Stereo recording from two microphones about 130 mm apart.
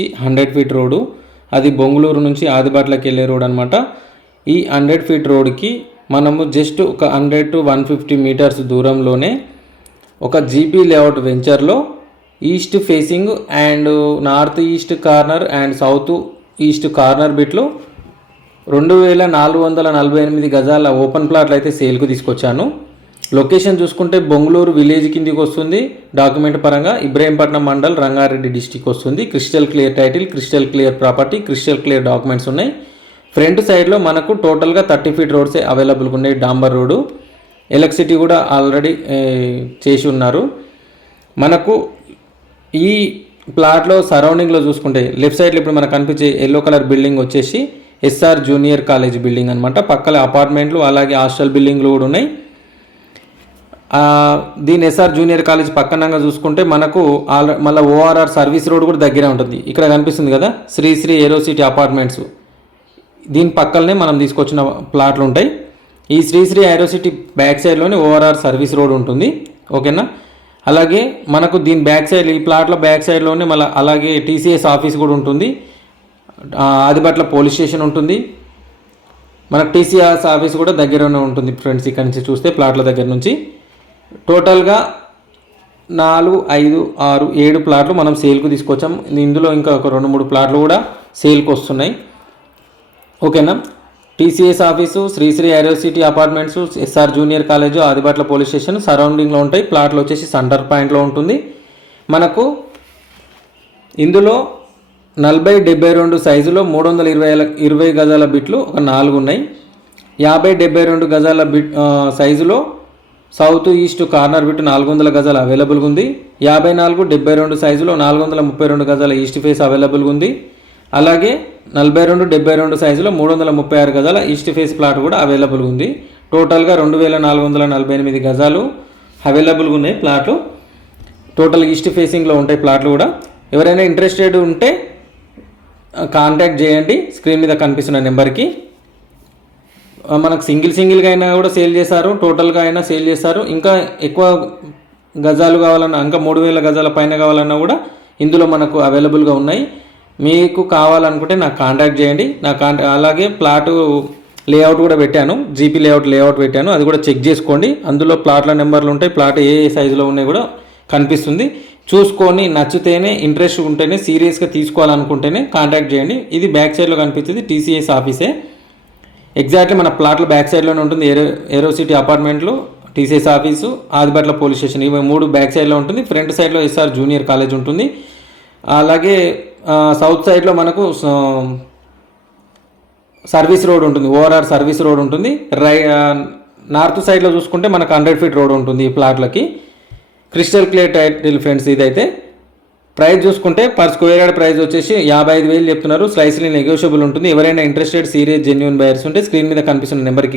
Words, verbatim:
Hundred feet road, అది బొంగుళూరు నుంచి ఆదిబాట్లకి వెళ్ళే రోడ్ అనమాట. ఈ హండ్రెడ్ ఫీట్ రోడ్కి మనము జస్ట్ ఒక hundred to one fifty metres దూరంలోనే ఒక జీపీ లేఅవుట్ వెంచర్లో east facing and north east corner and south east corner బిట్లో రెండు వేల నాలుగు వందల నలభై ఎనిమిది గజాల ఓపెన్ ప్లాట్లు అయితే సేల్కు తీసుకొచ్చాను. లొకేషన్ చూసుకుంటే బొంగుళూరు విలేజ్ కిందికి వస్తుంది. డాక్యుమెంట్ పరంగా ఇబ్రహీంపట్నం మండల్, రంగారెడ్డి డిస్టిక్ వస్తుంది. Crystal clear title, crystal clear property, crystal clear documents ఉన్నాయి. ఫ్రంట్ సైడ్లో మనకు టోటల్గా థర్టీ ఫీట్ రోడ్సే అవైలబుల్గా ఉన్నాయి. డాంబర్ రోడ్డు, ఎలక్ట్రిసిటీ కూడా ఆల్రెడీ చేసి ఉన్నారు. మనకు ఈ ప్లాట్లో సరౌండింగ్లో చూసుకుంటే లెఫ్ట్ సైడ్లో ఇప్పుడు మనకు కనిపించే ఎల్లో కలర్ బిల్డింగ్ వచ్చేసి ఎస్ఆర్ జూనియర్ కాలేజ్ బిల్డింగ్ అనమాట. పక్కన అపార్ట్మెంట్లు అలాగే హాస్టల్ బిల్డింగ్లు కూడా ఉన్నాయి. దీని ఎస్ఆర్ జూనియర్ కాలేజ్ పక్కనంగా చూసుకుంటే మనకు ఆల్ మళ్ళీ ఓఆర్ఆర్ సర్వీస్ రోడ్ కూడా దగ్గరే ఉంటుంది. ఇక్కడ కనిపిస్తుంది కదా శ్రీ శ్రీ ఏరో సిటీ అపార్ట్మెంట్స్, దీని పక్కనే మనం తీసుకొచ్చిన ప్లాట్లు ఉంటాయి. ఈ శ్రీ శ్రీ ఏరో city back సైడ్లోనే ORR service road ఉంటుంది. ఓకేనా. అలాగే మనకు దీని బ్యాక్ సైడ్, ఈ ప్లాట్ల బ్యాక్ సైడ్లోనే మళ్ళీ అలాగే టీసీఎస్ ఆఫీస్ కూడా ఉంటుంది. ఆదిబాట్ల పోలీస్ స్టేషన్ ఉంటుంది. మనకు టీసీఎస్ ఆఫీస్ కూడా దగ్గరనే ఉంటుంది ఫ్రెండ్స్. ఇక్కడ నుంచి చూస్తే ప్లాట్ల దగ్గర నుంచి టోటల్గా నాలుగు ఐదు ఆరు ఏడు ప్లాట్లు మనం సేల్కు తీసుకొచ్చాం. ఇందులో ఇంకా ఒక రెండు మూడు ప్లాట్లు కూడా సేల్కి వస్తున్నాయి. ఓకేనా. టీసీఎస్ ఆఫీసు, శ్రీశ్రీ ఏరో city apartments, SR junior college, ఆదిబాట్ల police station సరౌండింగ్లో ఉంటాయి. ప్లాట్లు వచ్చేసి సెంటర్ పాయింట్లో ఉంటుంది. మనకు ఇందులో నలభై డెబ్బై రెండు సైజులో మూడు వందల ఇరవై ఇరవై గజాల బిట్లు ఒక నాలుగు ఉన్నాయి. యాభై డెబ్బై రెండు గజాల బిట్ సైజులో సౌత్ ఈస్ట్ కార్నర్ బిట్ నాలుగు వందల గజాలు అవైలబుల్గా ఉంది. యాభై నాలుగు డెబ్బై రెండు సైజులో నాలుగు వందల ముప్పై రెండు గజాల ఈస్ట్ ఫేస్ అవైలబుల్గా ఉంది. అలాగే నలభై రెండు డెబ్బై రెండు సైజులో మూడు వందల ముప్పై ఆరు గజాల ఈస్ట్ ఫేస్ ప్లాట్ కూడా అవైలబుల్గా ఉంది. టోటల్గా రెండు వేల నాలుగు వందల నలభై ఎనిమిది గజాలు అవైలబుల్గా ఉన్నాయి ప్లాట్లు. టోటల్ ఈస్ట్ ఫేసింగ్లో ఉంటాయి ప్లాట్లు కూడా. ఎవరైనా ఇంట్రెస్టెడ్ ఉంటే కాంటాక్ట్ చేయండి స్క్రీన్ మీద కనిపిస్తున్న నెంబర్కి. మనకు సింగిల్ సింగిల్గా అయినా కూడా సేల్ చేస్తారు, టోటల్గా అయినా సేల్ చేస్తారు. ఇంకా ఎక్కువ గజాలు కావాలన్నా, ఇంకా మూడు వేల గజాల పైన కావాలన్నా కూడా ఇందులో మనకు అవైలబుల్గా ఉన్నాయి. మీకు కావాలనుకుంటే నాకు కాంటాక్ట్ చేయండి. నా కాంటా అలాగే ప్లాటు లేఅవుట్ కూడా పెట్టాను, జీపీ లేఅవుట్ లేఅవుట్ పెట్టాను, అది కూడా చెక్ చేసుకోండి. అందులో ప్లాట్ల నెంబర్లు ఉంటాయి, ప్లాట్ ఏ ఏ సైజులో ఉన్నాయి కూడా కనిపిస్తుంది. చూసుకొని నచ్చితేనే, ఇంట్రెస్ట్ ఉంటేనే, సీరియస్గా తీసుకోవాలనుకుంటేనే కాంటాక్ట్ చేయండి. ఇది బ్యాక్ సైడ్లో కనిపించేది టీసీఎస్ ఆఫీసే. ఎగ్జాక్ట్లీ మన ప్లాట్ల బ్యాక్ సైడ్లోనే ఉంటుంది. ఏరో ఏరో సిటీ అపార్ట్మెంట్లు, టీసీఎస్ ఆఫీసు, ఆదిబాట్ల పోలీస్ స్టేషన్, ఇవి మూడు బ్యాక్ సైడ్లో ఉంటుంది. ఫ్రంట్ సైడ్లో ఎస్ఆర్ జూనియర్ కాలేజ్ ఉంటుంది. అలాగే సౌత్ సైడ్లో మనకు సర్వీస్ రోడ్ ఉంటుంది, ఓఆర్ఆర్ సర్వీస్ రోడ్ ఉంటుంది. రై నార్త్ సైడ్లో చూసుకుంటే మనకు హండ్రెడ్ ఫీట్ రోడ్ ఉంటుంది ఈ ప్లాట్లకి. Crystal clear title friends. ఇదైతే ప్రైస్ చూసుకుంటే పర్ స్క్వేర్ యార్డ్ ప్రైస్ వచ్చేసి యాభై ఐదు వేలు చెప్తున్నారు. స్లైస్లీ నెగోషియబుల్ ఉంటుంది. ఎవరైనా ఇంట్రెస్టెడ్ సీరియస్ జెన్యూన్ బయర్స్ ఉంటే స్క్రీన్ మీద కనిపిస్తున్న నెంబర్కి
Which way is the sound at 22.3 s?
40° right (ahead or behind).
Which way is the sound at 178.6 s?
55° right (ahead or behind).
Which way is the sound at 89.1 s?
35° right (ahead or behind).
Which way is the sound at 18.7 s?
40° right (ahead or behind).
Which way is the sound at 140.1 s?
40° right (ahead or behind).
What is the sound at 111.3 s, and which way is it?
A man's voice, 40° right (ahead or behind).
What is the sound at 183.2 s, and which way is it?
A man's voice, 50° right (ahead or behind).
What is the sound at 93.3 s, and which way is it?
A man's voice, 45° right (ahead or behind).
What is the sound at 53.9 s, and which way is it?
A man's voice, 40° right (ahead or behind).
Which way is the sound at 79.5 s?
40° right (ahead or behind).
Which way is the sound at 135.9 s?
45° right (ahead or behind).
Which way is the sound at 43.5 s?
40° right (ahead or behind).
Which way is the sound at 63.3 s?
45° right (ahead or behind).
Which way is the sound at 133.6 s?
50° right (ahead or behind).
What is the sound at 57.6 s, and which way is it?
A man's voice, 35° right (ahead or behind).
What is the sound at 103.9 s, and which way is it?
A man's voice, 40° right (ahead or behind).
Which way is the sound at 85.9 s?
40° right (ahead or behind).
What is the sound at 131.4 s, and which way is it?
A man's voice, 40° right (ahead or behind).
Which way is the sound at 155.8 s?
40° right (ahead or behind).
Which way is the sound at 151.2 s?
50° right (ahead or behind).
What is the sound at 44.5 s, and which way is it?
A man's voice, 40° right (ahead or behind).